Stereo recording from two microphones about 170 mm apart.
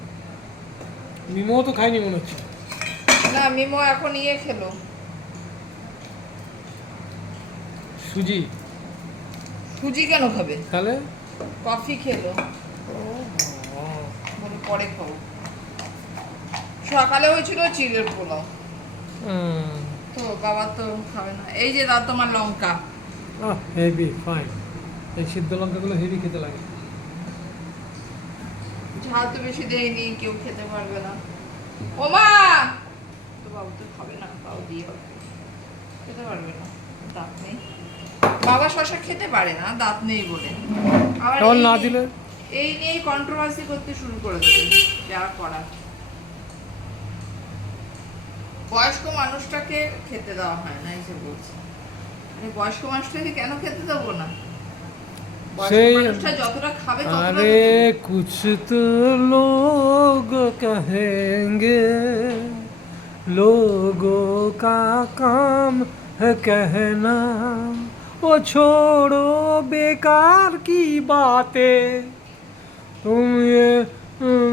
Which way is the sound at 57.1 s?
20° left (ahead or behind).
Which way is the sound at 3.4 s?
50° right (ahead or behind).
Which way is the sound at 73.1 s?
5° left (ahead or behind).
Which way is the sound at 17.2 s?
45° right (ahead or behind).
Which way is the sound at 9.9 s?
55° right (ahead or behind).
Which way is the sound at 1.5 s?
35° left (ahead or behind).